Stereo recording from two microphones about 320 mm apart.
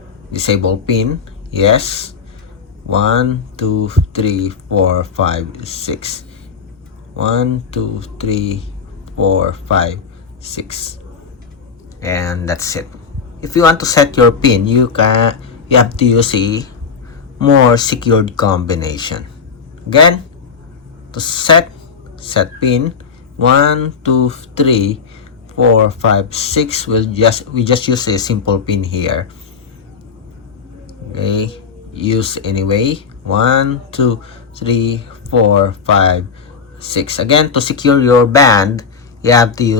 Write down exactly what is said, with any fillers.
Disable pin. Yes. one, two, three, four, five, six. one, two, three, four, five, six. And that's it. If you want to set your pin, you can you have to use a more secured combination. Again, to set set pin one, two, three, four, five, six. We'll just we just use a simple pin here. Okay, use anyway. one, two, three, four, five, six. Again, to secure your band, you have to use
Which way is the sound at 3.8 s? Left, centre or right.
Centre.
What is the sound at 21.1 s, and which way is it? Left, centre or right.
Speech, centre.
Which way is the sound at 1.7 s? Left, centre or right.
Centre.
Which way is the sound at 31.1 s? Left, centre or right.
Centre.